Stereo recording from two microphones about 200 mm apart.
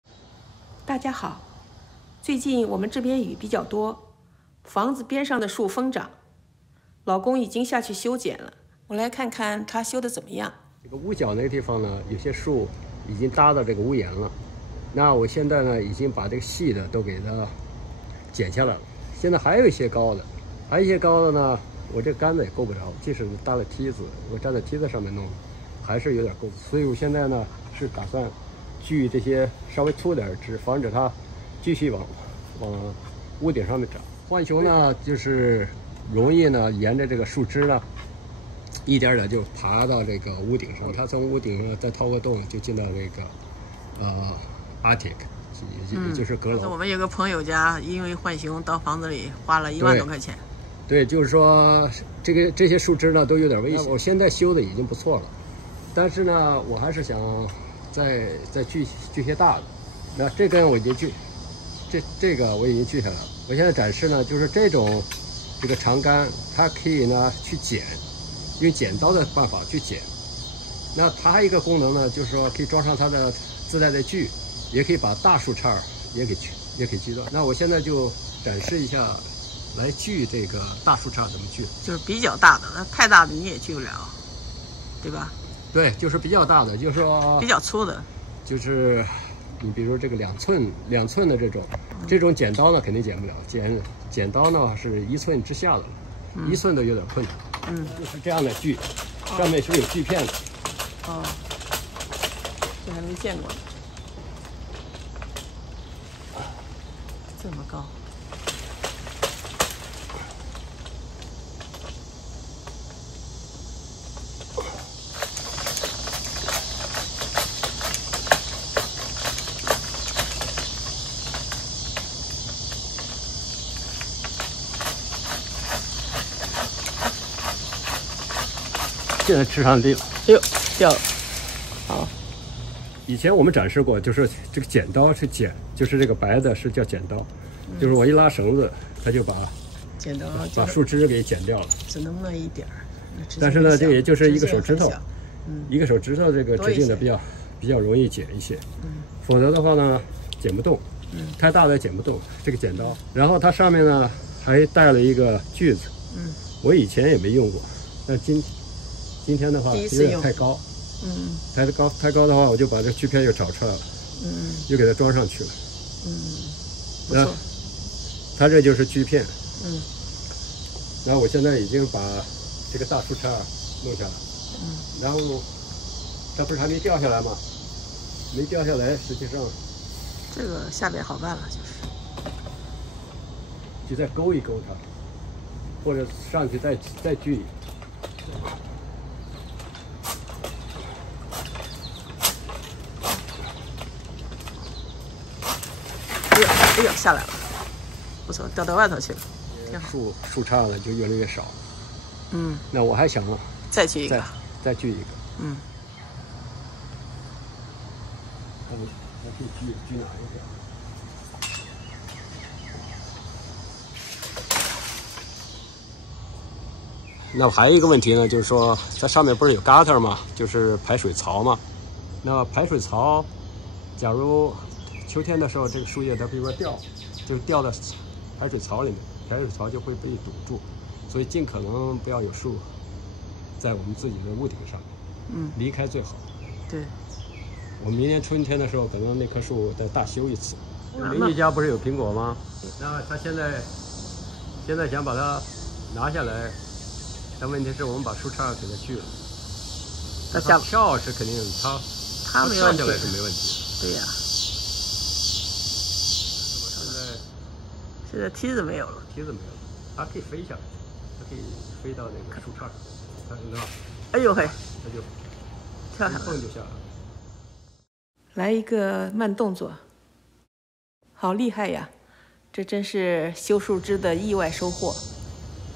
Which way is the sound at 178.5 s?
55° right (ahead or behind).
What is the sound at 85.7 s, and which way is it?
Cricket, 45° right (ahead or behind).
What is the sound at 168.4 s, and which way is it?
Cricket, 50° right (ahead or behind).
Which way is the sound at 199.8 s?
55° right (ahead or behind).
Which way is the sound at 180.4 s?
5° right (ahead or behind).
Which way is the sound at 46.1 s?
50° right (ahead or behind).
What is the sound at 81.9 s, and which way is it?
Speech, 5° right (ahead or behind).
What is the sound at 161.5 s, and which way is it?
Cricket, 50° right (ahead or behind).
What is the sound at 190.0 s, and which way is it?
Vehicle, centre (ahead or behind).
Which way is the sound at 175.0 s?
50° right (ahead or behind).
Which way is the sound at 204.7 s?
50° right (ahead or behind).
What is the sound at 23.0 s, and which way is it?
Speech, 50° right (ahead or behind).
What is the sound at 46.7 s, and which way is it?
Speech, 5° right (ahead or behind).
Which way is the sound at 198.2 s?
Centre (ahead or behind).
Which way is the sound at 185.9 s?
55° right (ahead or behind).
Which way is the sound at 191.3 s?
Centre (ahead or behind).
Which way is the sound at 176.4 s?
50° right (ahead or behind).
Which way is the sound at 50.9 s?
55° right (ahead or behind).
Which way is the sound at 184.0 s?
55° right (ahead or behind).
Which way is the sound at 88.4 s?
45° right (ahead or behind).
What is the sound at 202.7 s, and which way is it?
Speech, 50° right (ahead or behind).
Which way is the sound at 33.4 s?
40° right (ahead or behind).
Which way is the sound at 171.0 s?
55° right (ahead or behind).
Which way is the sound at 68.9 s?
50° right (ahead or behind).